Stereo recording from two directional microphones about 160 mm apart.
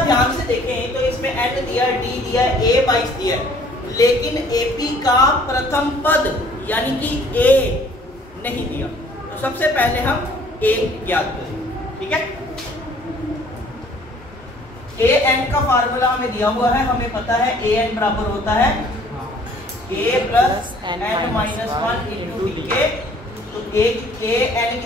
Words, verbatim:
ध्यान से देखें तो इसमें एन दिया, डी दिया, ए बाईस दिया, लेकिन एपी का प्रथम पद यानी कि ए नहीं दिया। तो सबसे पहले हम ए ज्ञात करें, ठीक है। ए एन का फार्मूला हमें दिया हुआ है, हमें पता है ए एन बराबर होता है ए plus N minus one into D के। तो ए एन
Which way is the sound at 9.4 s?
10° left (ahead or behind).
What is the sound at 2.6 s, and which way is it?
A woman's voice, 25° left (ahead or behind).